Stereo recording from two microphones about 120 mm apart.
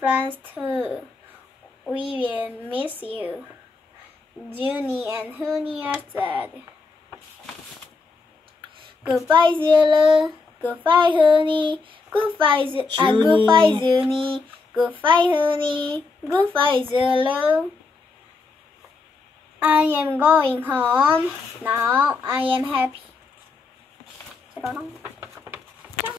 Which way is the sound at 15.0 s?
45° right (ahead or behind).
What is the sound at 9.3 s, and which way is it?
Child singing, 45° right (ahead or behind).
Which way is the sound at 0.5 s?
15° right (ahead or behind).